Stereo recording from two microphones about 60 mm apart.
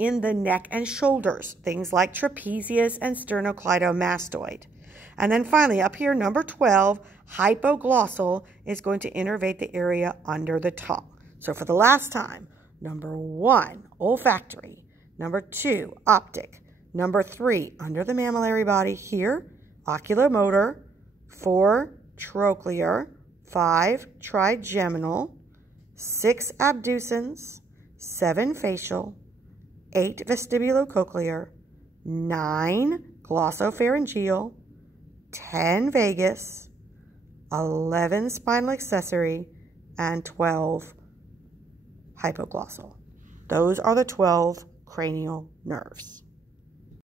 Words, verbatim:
in the neck and shoulders, things like trapezius and sternocleidomastoid. And then finally, up here, number twelve, hypoglossal is going to innervate the area under the tongue. So for the last time, number one, olfactory. Number two, optic. Number three, under the mammillary body here, oculomotor. Four, trochlear. Five, trigeminal. Six, abducens. Seven, facial. Eight, vestibulocochlear. Nine, glossopharyngeal. ten, vagus. eleven, spinal accessory. And twelve, hypoglossal. Those are the twelve cranial nerves.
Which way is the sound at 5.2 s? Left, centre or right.
Right.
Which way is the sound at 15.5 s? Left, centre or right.
Right.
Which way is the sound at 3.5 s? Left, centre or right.
Right.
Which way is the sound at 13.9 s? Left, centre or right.
Right.